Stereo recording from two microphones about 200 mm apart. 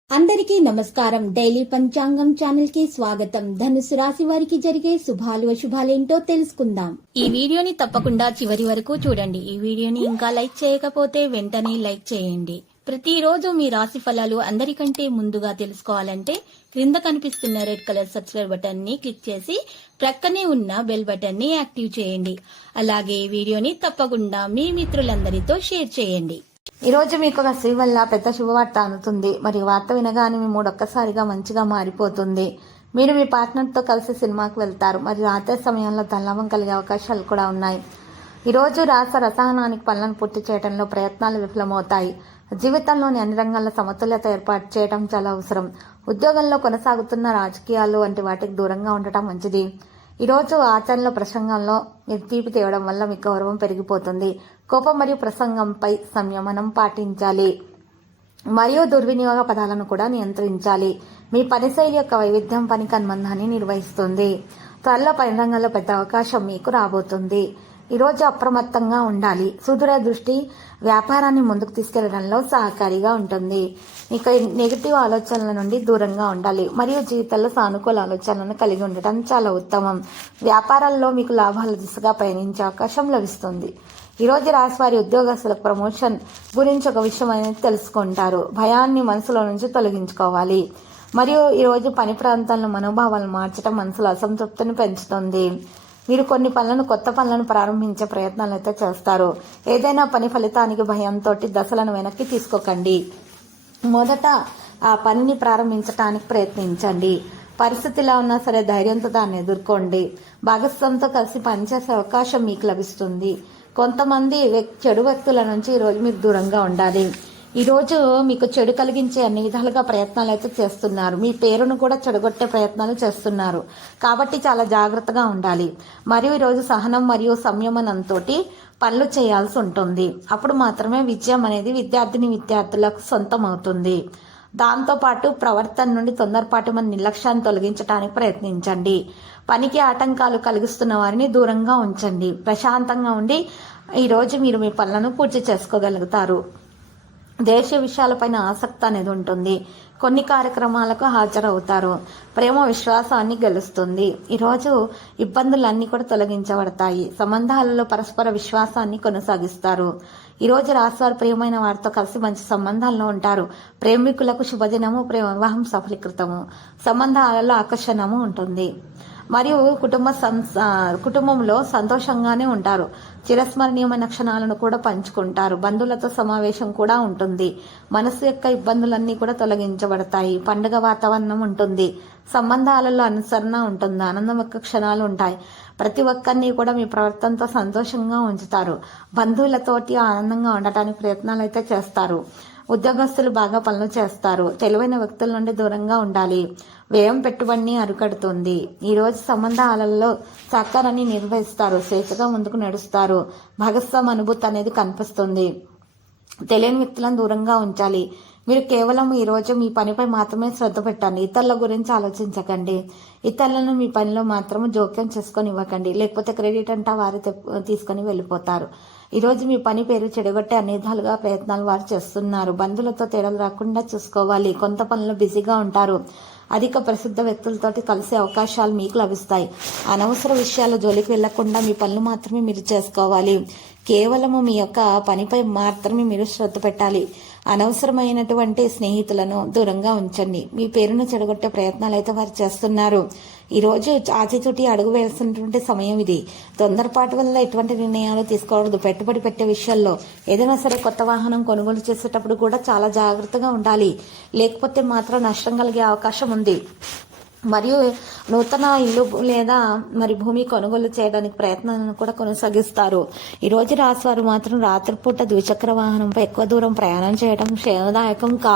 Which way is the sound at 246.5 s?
35° right (ahead or behind).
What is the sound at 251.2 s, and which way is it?
A woman's voice, 40° right (ahead or behind).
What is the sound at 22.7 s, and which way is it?
A woman's voice, 30° right (ahead or behind).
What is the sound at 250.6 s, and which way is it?
A woman's voice, 20° right (ahead or behind).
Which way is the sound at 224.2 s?
30° right (ahead or behind).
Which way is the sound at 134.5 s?
25° right (ahead or behind).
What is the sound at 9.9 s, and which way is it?
Speech, centre (ahead or behind).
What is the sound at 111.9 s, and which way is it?
A woman's voice, 15° right (ahead or behind).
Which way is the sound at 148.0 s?
25° right (ahead or behind).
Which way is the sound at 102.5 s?
30° right (ahead or behind).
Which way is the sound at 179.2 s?
20° right (ahead or behind).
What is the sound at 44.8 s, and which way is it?
A woman's voice, 15° right (ahead or behind).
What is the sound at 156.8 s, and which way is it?
A woman's voice, 20° right (ahead or behind).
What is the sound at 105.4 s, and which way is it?
A woman's voice, 20° right (ahead or behind).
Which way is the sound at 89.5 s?
10° right (ahead or behind).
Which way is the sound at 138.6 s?
15° right (ahead or behind).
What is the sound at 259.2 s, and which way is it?
A woman's voice, 40° right (ahead or behind).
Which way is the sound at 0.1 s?
30° right (ahead or behind).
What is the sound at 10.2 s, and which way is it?
Speech, 20° right (ahead or behind).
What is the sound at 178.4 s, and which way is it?
A woman's voice, 25° right (ahead or behind).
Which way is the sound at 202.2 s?
25° right (ahead or behind).